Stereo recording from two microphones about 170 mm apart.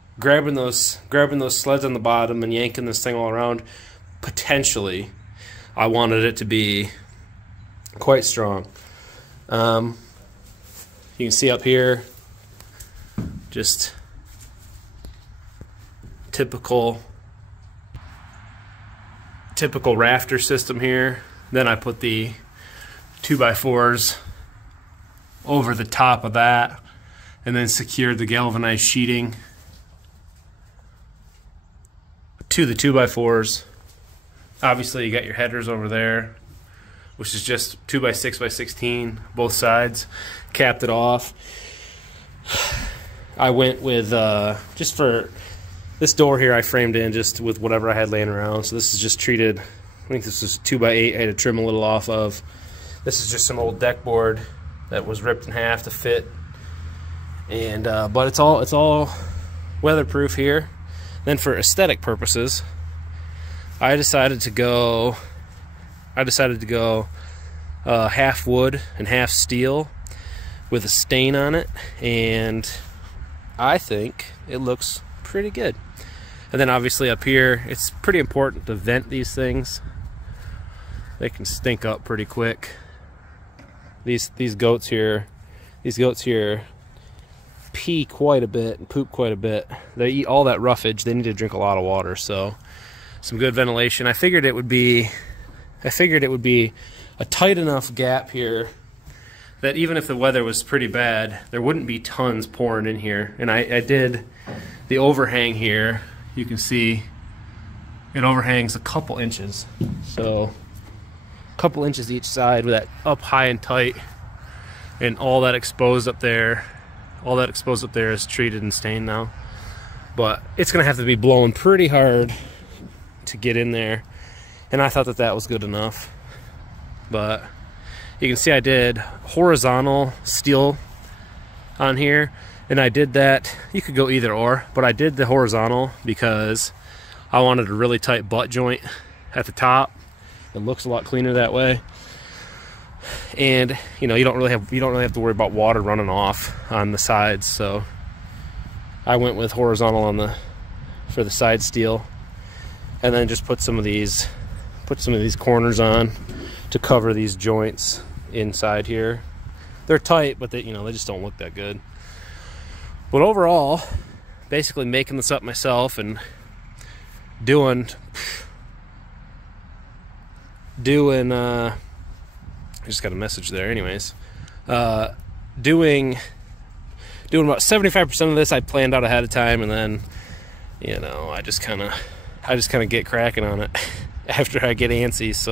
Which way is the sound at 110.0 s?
50° left (ahead or behind).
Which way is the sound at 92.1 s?
5° left (ahead or behind).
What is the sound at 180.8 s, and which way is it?
Speech, 5° left (ahead or behind).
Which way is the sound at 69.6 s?
5° left (ahead or behind).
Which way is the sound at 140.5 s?
35° left (ahead or behind).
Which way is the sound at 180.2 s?
15° left (ahead or behind).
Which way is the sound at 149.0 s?
25° left (ahead or behind).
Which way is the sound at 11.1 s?
20° left (ahead or behind).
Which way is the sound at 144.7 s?
20° left (ahead or behind).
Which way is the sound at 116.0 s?
5° left (ahead or behind).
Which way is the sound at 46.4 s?
20° left (ahead or behind).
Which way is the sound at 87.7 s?
5° left (ahead or behind).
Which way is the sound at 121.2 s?
60° left (ahead or behind).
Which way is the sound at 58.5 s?
45° left (ahead or behind).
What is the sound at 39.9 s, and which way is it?
Speech, 30° left (ahead or behind).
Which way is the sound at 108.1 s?
Centre (ahead or behind).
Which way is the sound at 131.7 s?
5° left (ahead or behind).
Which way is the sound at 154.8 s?
25° left (ahead or behind).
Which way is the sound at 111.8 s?
20° right (ahead or behind).